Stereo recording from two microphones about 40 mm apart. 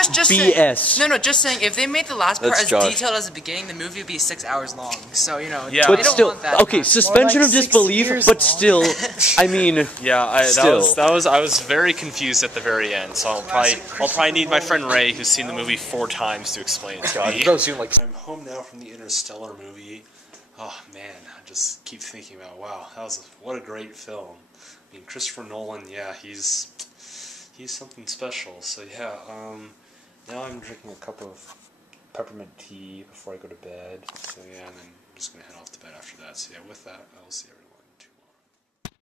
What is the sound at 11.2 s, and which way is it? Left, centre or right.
Speech, centre.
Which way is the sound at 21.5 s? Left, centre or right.
Centre.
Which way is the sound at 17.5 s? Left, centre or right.
Right.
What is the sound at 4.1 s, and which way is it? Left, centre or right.
Speech, centre.